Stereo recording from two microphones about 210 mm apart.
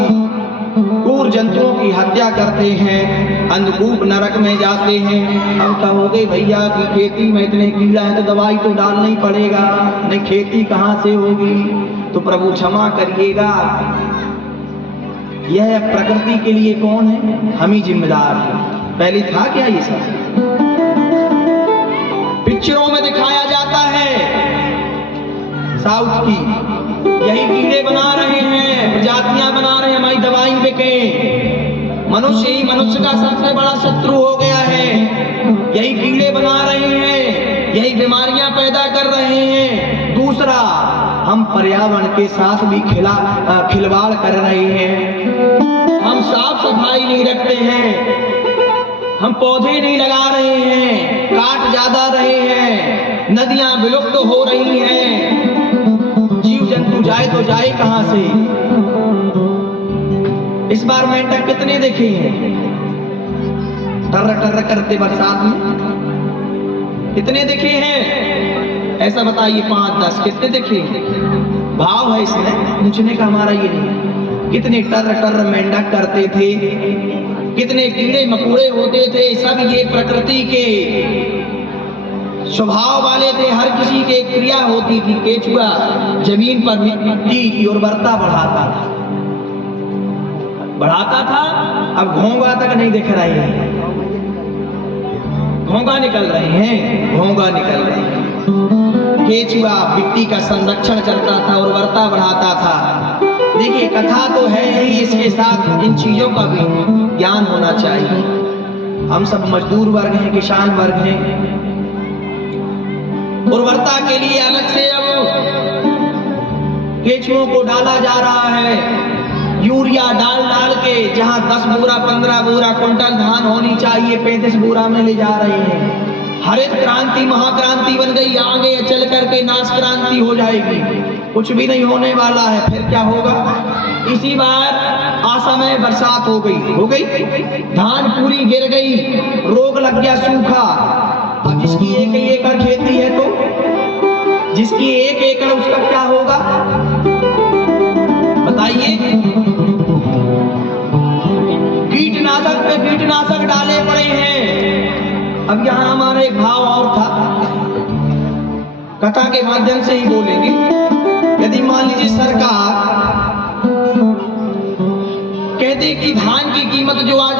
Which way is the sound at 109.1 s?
30° right (ahead or behind).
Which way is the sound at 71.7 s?
30° right (ahead or behind).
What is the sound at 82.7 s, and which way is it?
A man's voice, 30° right (ahead or behind).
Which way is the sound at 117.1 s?
30° right (ahead or behind).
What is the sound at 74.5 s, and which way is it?
A man's voice, 30° right (ahead or behind).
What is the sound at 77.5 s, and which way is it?
A man's voice, 30° right (ahead or behind).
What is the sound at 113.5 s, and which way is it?
Speech, 30° right (ahead or behind).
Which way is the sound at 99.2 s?
30° right (ahead or behind).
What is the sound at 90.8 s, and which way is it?
A man's voice, 30° right (ahead or behind).